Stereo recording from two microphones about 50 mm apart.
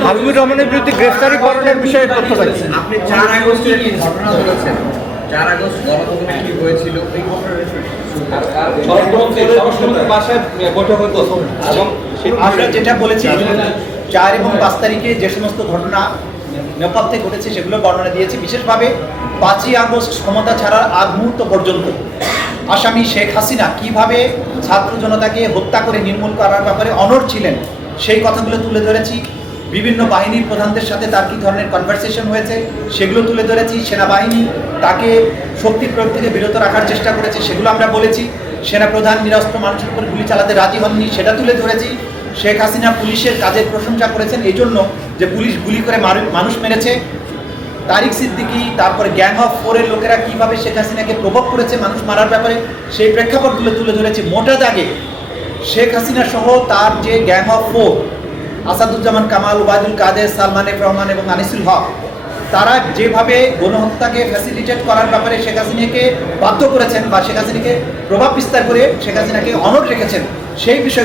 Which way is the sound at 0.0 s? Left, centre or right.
Centre.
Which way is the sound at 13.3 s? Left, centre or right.
Left.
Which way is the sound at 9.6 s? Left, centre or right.
Centre.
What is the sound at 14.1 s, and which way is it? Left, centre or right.
A man's voice, centre.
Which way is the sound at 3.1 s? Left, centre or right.
Left.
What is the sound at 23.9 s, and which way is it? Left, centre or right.
A woman's voice, centre.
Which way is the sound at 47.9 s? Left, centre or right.
Centre.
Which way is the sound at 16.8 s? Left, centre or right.
Centre.